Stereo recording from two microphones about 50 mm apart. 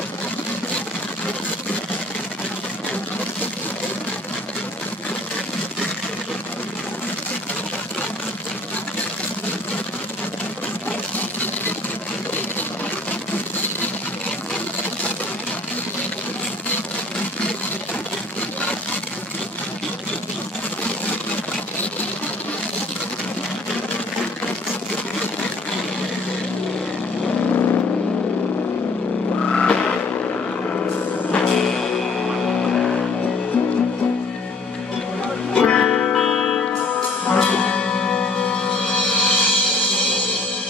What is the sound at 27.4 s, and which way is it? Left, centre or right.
Vehicle, left.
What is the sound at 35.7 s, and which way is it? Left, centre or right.
Music, left.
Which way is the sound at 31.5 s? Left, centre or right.
Centre.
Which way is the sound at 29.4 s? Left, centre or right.
Left.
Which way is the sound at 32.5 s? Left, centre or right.
Centre.